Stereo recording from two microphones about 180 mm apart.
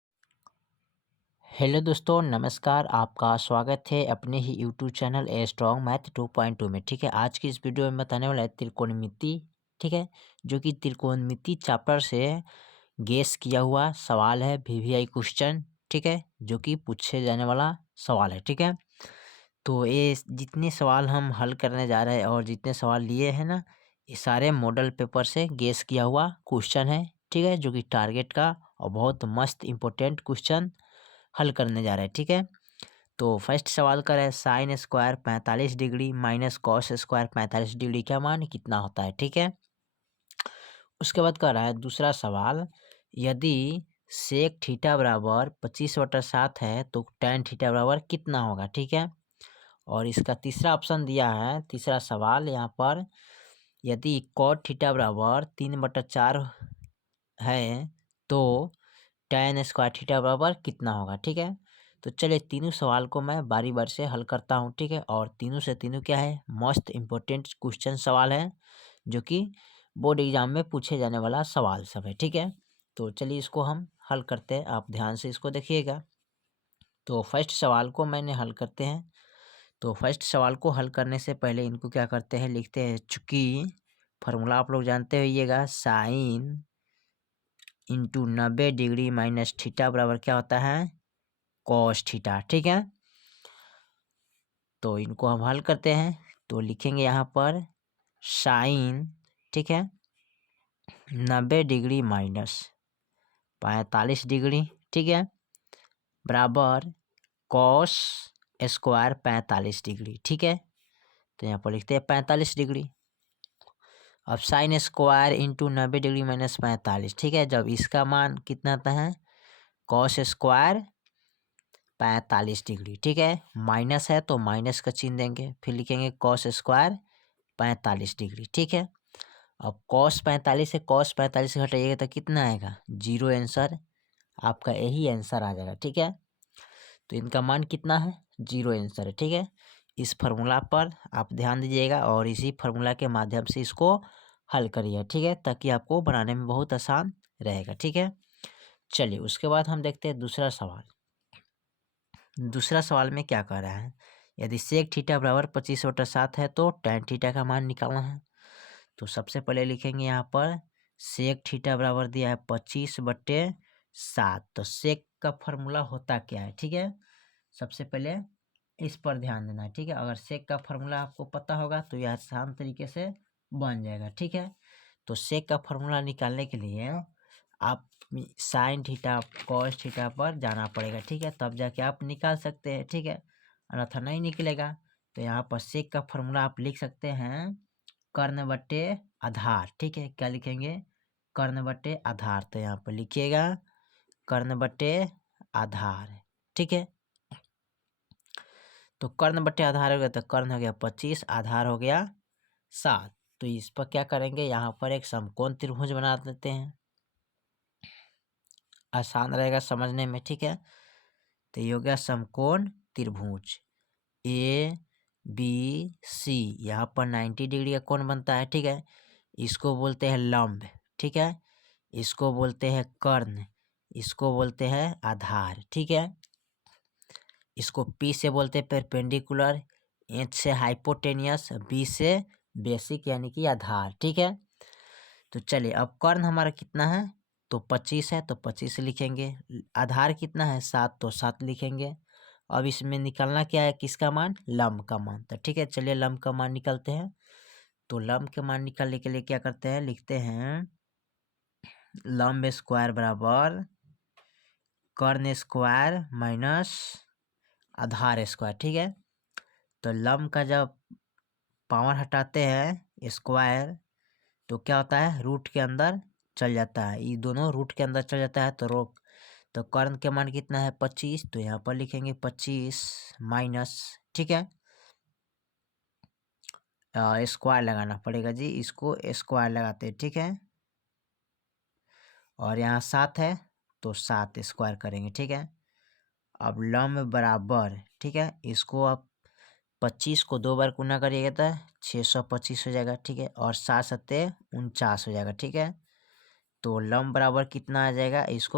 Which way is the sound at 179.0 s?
50° left (ahead or behind).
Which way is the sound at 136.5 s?
45° left (ahead or behind).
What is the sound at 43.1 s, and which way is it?
Speech, 50° left (ahead or behind).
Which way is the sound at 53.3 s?
45° left (ahead or behind).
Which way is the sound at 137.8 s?
25° left (ahead or behind).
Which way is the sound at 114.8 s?
60° left (ahead or behind).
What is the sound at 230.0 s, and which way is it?
Speech, 50° left (ahead or behind).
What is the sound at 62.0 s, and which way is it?
Speech, 40° left (ahead or behind).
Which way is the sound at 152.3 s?
60° left (ahead or behind).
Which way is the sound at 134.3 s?
45° left (ahead or behind).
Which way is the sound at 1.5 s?
25° left (ahead or behind).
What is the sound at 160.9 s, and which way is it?
Speech, 60° left (ahead or behind).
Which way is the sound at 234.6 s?
45° left (ahead or behind).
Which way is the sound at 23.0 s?
45° left (ahead or behind).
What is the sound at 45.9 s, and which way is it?
Speech, 50° left (ahead or behind).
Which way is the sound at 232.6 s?
25° left (ahead or behind).